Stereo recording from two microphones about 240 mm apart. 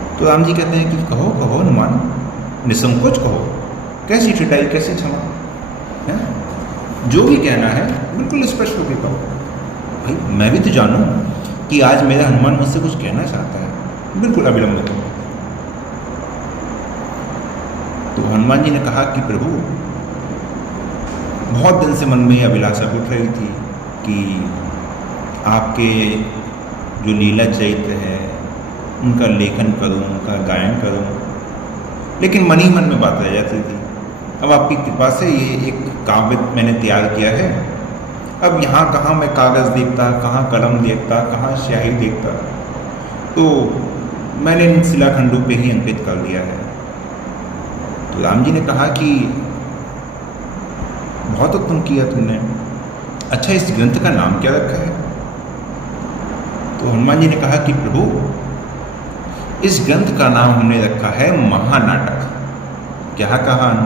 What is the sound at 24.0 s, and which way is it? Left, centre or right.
Speech, left.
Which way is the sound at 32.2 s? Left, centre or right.
Left.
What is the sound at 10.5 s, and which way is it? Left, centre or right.
A man's voice, left.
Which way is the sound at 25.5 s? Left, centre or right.
Left.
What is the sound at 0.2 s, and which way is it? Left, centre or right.
A man's voice, left.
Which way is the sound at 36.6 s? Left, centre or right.
Left.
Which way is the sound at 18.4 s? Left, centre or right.
Left.